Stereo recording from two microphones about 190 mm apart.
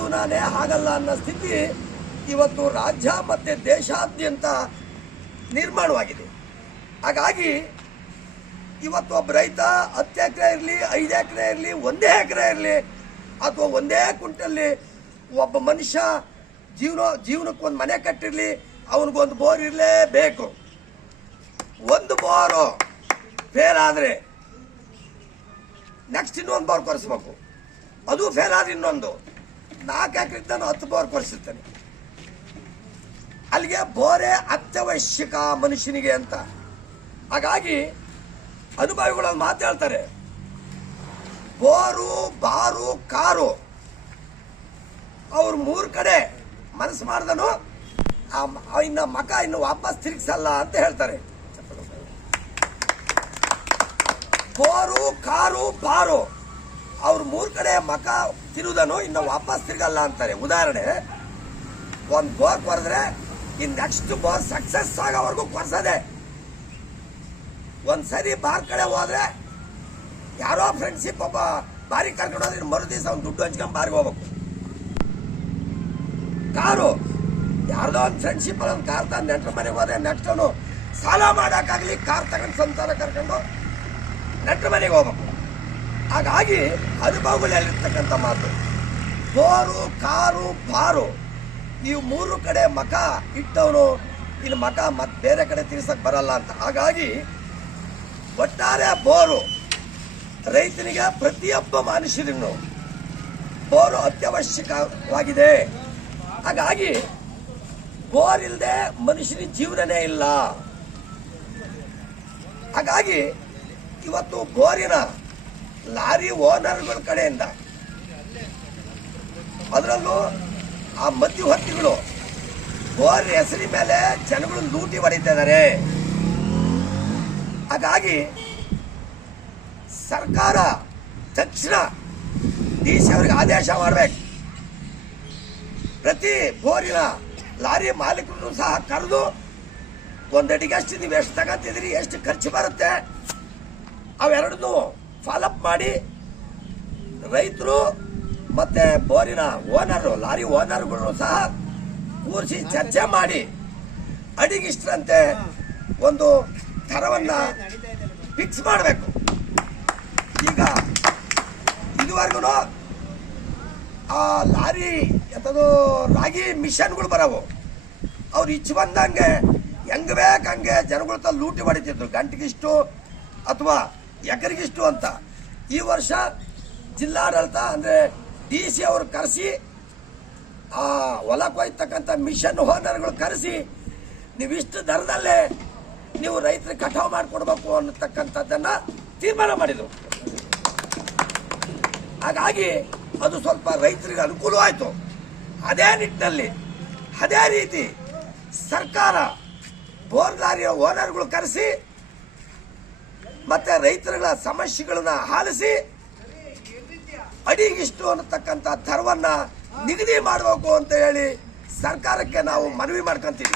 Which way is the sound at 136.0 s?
15° left (ahead or behind).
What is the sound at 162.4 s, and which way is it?
A man's voice, 10° left (ahead or behind).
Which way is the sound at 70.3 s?
10° left (ahead or behind).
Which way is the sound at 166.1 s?
15° left (ahead or behind).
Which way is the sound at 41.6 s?
15° left (ahead or behind).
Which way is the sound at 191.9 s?
5° left (ahead or behind).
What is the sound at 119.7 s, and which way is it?
A man's voice, 10° left (ahead or behind).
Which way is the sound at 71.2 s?
10° left (ahead or behind).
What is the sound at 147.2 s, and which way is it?
A man's voice, 5° left (ahead or behind).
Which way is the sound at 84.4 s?
15° left (ahead or behind).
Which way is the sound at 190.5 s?
5° right (ahead or behind).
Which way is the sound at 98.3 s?
15° left (ahead or behind).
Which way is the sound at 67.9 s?
10° left (ahead or behind).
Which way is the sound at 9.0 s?
10° left (ahead or behind).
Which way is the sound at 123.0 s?
10° left (ahead or behind).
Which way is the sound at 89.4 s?
15° left (ahead or behind).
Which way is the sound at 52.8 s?
20° left (ahead or behind).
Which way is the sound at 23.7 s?
10° left (ahead or behind).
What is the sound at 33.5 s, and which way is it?
A man's voice, 15° left (ahead or behind).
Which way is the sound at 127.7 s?
15° left (ahead or behind).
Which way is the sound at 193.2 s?
5° left (ahead or behind).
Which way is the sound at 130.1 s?
15° left (ahead or behind).